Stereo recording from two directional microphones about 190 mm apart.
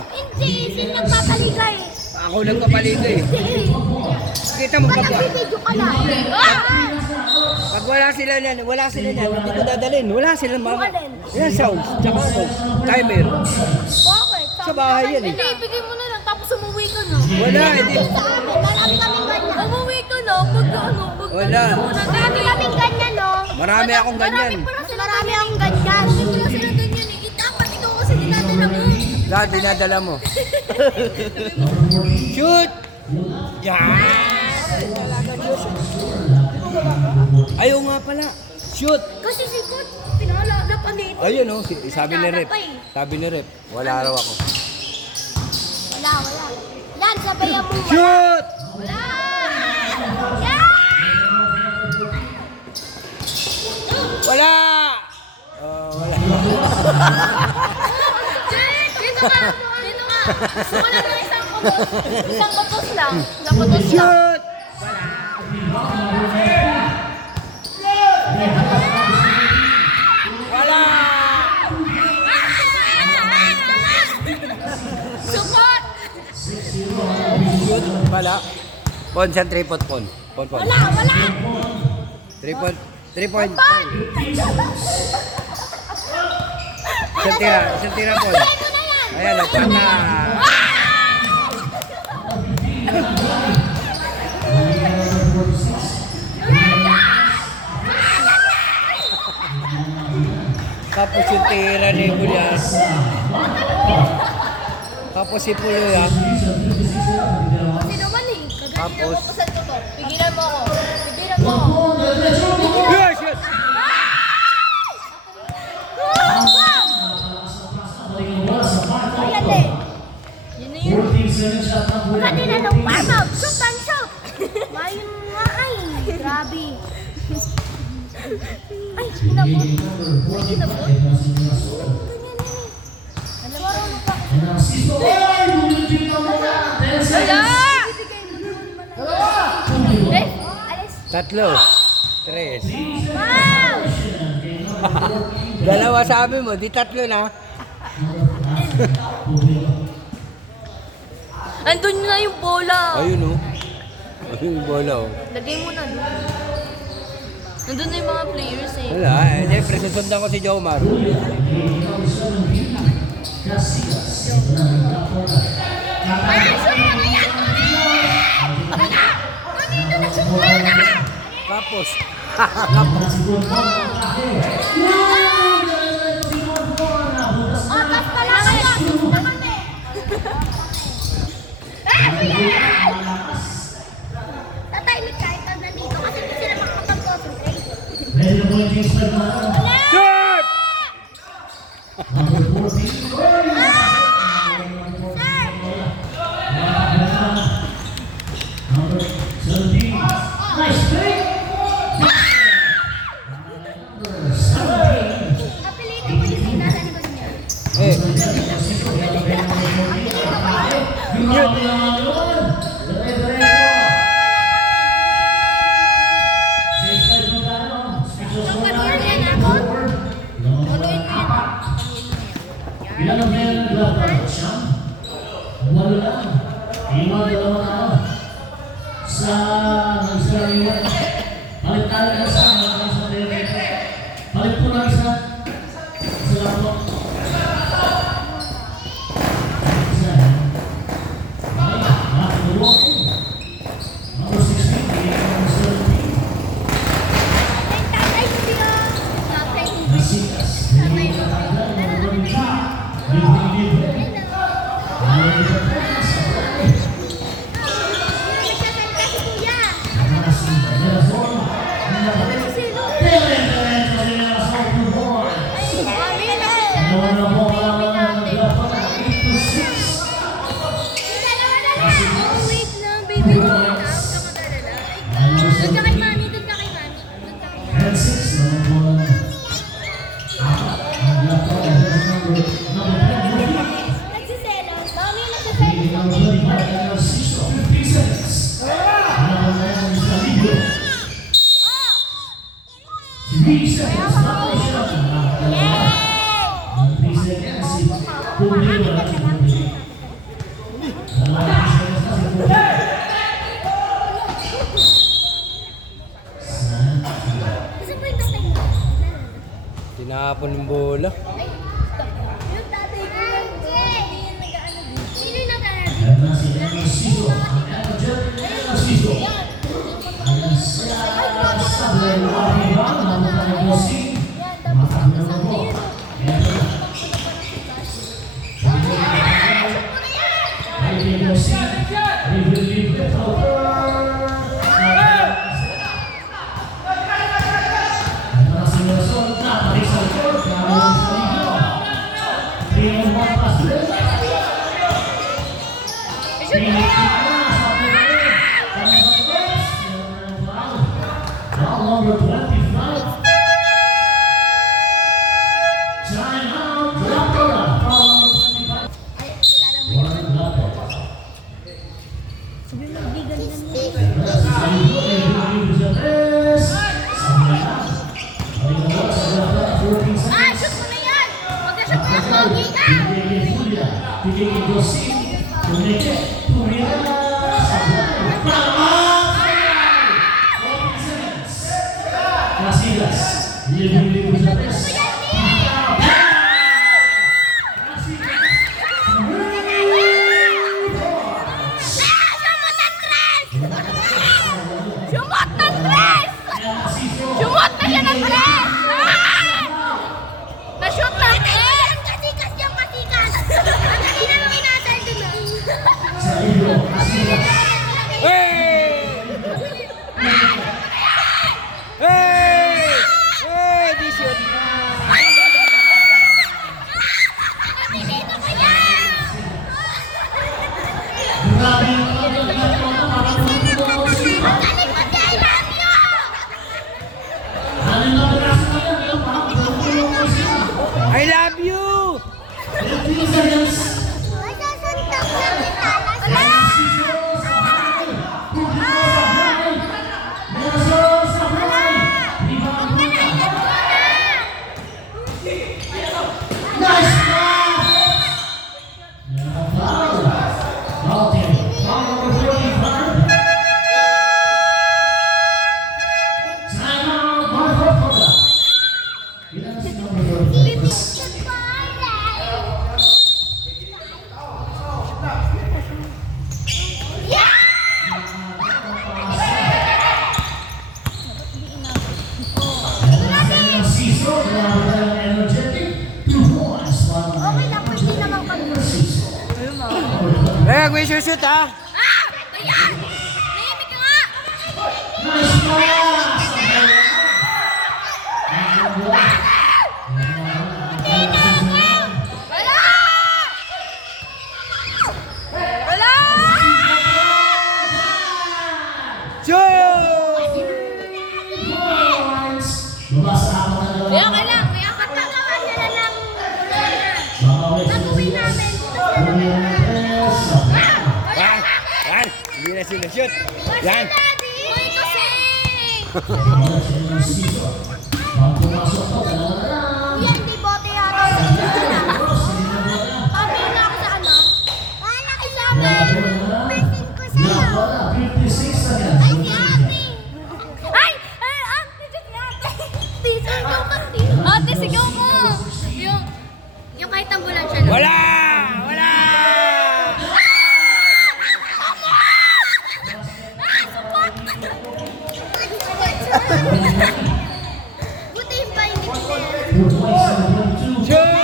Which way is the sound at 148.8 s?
50° right (ahead or behind).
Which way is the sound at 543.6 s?
55° left (ahead or behind).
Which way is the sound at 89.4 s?
25° left (ahead or behind).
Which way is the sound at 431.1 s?
45° right (ahead or behind).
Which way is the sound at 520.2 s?
20° left (ahead or behind).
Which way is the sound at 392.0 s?
60° left (ahead or behind).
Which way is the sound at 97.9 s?
50° left (ahead or behind).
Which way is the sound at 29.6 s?
20° left (ahead or behind).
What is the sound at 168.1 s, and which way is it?
Music, 50° left (ahead or behind).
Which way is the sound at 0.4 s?
30° left (ahead or behind).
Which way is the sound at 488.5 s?
40° left (ahead or behind).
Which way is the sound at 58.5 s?
55° left (ahead or behind).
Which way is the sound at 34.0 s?
30° left (ahead or behind).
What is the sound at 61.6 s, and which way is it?
Speech, 30° right (ahead or behind).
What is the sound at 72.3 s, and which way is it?
Baby cry, 60° left (ahead or behind).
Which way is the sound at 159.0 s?
45° right (ahead or behind).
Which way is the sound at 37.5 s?
35° left (ahead or behind).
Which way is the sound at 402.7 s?
55° left (ahead or behind).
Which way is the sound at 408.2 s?
30° left (ahead or behind).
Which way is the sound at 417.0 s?
60° left (ahead or behind).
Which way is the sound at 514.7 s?
55° left (ahead or behind).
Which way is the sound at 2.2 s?
55° right (ahead or behind).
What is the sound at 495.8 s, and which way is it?
Crowd, 15° left (ahead or behind).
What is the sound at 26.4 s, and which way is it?
Basketball bounce, 50° left (ahead or behind).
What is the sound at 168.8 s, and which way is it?
Basketball bounce, 50° left (ahead or behind).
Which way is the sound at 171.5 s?
40° left (ahead or behind).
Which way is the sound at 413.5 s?
35° left (ahead or behind).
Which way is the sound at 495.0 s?
25° left (ahead or behind).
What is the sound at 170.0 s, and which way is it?
Children playing, 50° left (ahead or behind).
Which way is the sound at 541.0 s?
50° left (ahead or behind).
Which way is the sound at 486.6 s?
40° left (ahead or behind).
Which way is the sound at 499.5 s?
45° right (ahead or behind).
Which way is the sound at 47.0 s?
20° left (ahead or behind).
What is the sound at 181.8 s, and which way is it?
Music, 45° left (ahead or behind).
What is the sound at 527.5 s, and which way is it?
Music, 15° left (ahead or behind).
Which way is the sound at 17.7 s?
15° right (ahead or behind).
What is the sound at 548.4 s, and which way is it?
Music, 55° left (ahead or behind).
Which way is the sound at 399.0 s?
5° right (ahead or behind).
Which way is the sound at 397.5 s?
5° right (ahead or behind).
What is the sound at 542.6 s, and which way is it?
Screaming, 60° left (ahead or behind).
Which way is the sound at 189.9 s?
55° right (ahead or behind).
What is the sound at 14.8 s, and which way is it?
A woman's voice, 40° right (ahead or behind).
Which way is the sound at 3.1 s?
10° right (ahead or behind).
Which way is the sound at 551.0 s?
55° right (ahead or behind).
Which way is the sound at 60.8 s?
55° left (ahead or behind).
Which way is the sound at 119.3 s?
10° left (ahead or behind).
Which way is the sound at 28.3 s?
55° left (ahead or behind).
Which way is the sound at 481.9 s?
60° left (ahead or behind).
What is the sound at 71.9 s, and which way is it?
Baby cry, 40° left (ahead or behind).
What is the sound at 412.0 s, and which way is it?
Baby cry, 40° left (ahead or behind).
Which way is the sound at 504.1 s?
30° left (ahead or behind).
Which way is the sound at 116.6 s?
15° left (ahead or behind).